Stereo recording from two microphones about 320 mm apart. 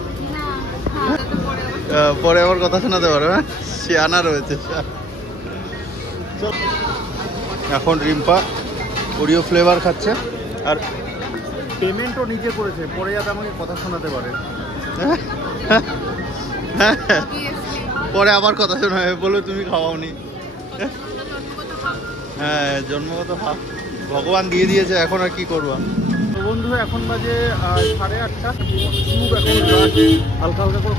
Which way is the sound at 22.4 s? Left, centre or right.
Centre.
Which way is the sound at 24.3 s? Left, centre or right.
Centre.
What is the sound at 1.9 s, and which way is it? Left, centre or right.
Speech, centre.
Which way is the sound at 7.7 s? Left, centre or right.
Centre.